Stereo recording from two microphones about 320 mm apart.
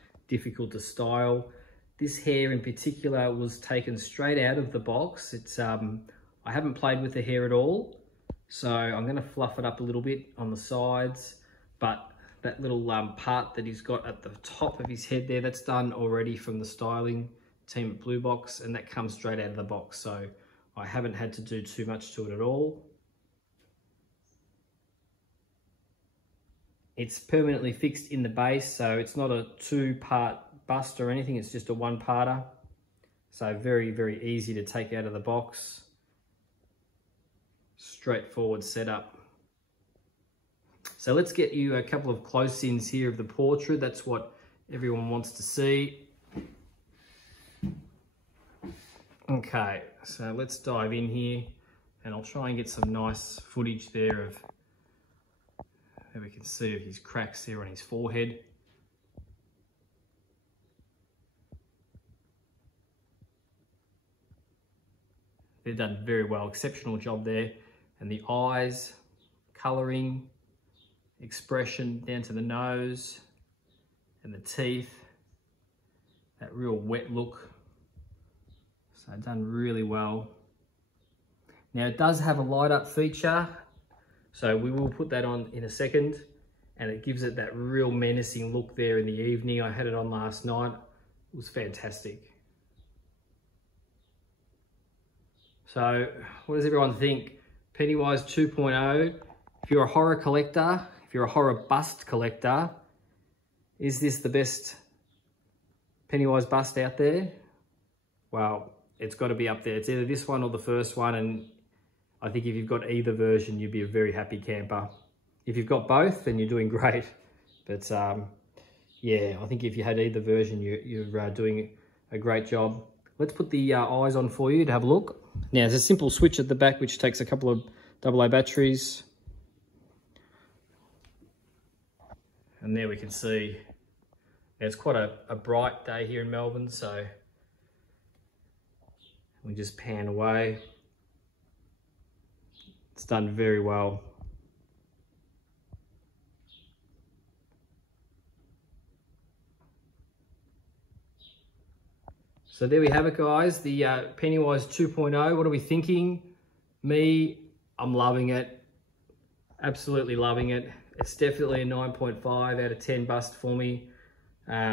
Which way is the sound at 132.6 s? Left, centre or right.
Centre.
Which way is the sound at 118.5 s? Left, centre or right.
Right.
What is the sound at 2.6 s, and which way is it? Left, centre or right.
Speech, centre.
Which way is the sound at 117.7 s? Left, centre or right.
Centre.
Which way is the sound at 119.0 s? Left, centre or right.
Centre.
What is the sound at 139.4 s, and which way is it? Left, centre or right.
Speech, centre.